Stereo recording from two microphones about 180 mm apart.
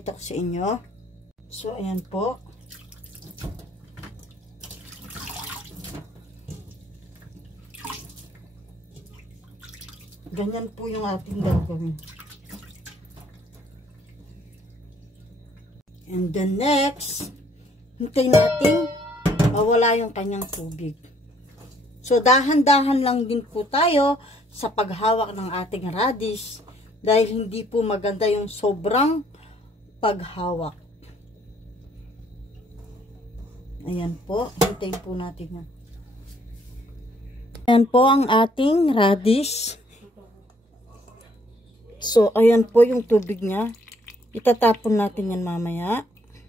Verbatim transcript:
ito sa inyo. So ayan po. Ganyan po yung ating gagawin. And the next, hintay natin mawala yung kanyang tubig. So dahan-dahan lang din po tayo sa paghawak ng ating radish dahil hindi po maganda yung sobrang paghawak. Ayan po, hintayin po natin yan. Ayan po ang ating radish. So, ayan po yung tubig niya. Itatapon natin yan mamaya.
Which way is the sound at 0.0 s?
35° left (ahead or behind).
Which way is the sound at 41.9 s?
25° left (ahead or behind).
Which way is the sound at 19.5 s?
40° left (ahead or behind).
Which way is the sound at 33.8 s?
30° left (ahead or behind).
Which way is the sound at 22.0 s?
40° left (ahead or behind).